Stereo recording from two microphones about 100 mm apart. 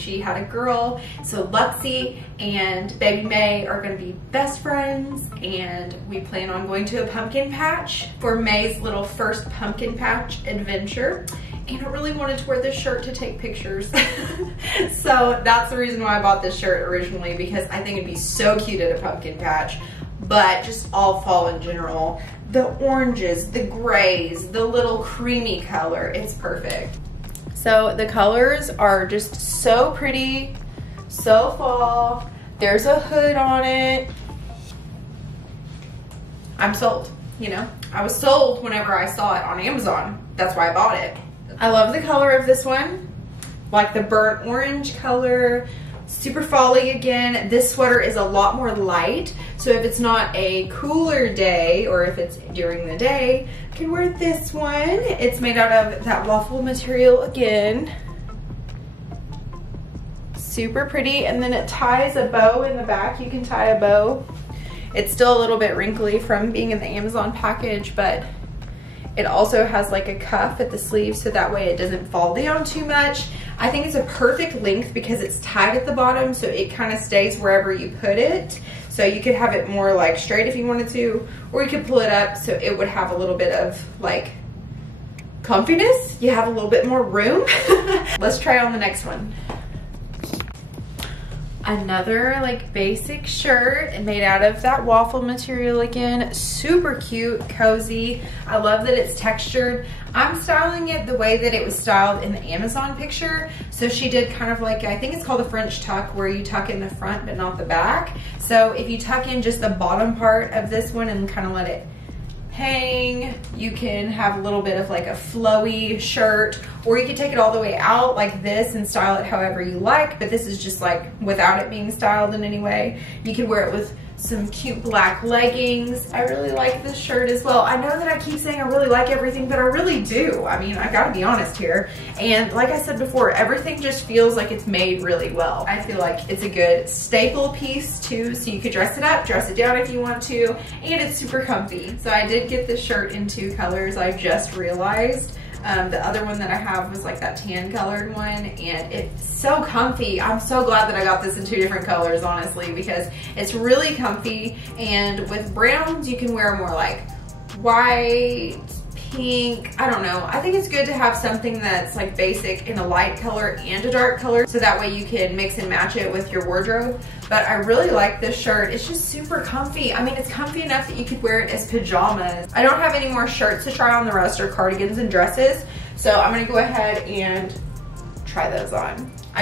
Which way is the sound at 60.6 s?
5° right (ahead or behind).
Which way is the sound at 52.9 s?
15° left (ahead or behind).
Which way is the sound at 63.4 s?
15° right (ahead or behind).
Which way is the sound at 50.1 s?
15° left (ahead or behind).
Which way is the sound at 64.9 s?
Centre (ahead or behind).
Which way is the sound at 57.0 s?
10° right (ahead or behind).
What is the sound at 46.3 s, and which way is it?
A woman's voice, 15° left (ahead or behind).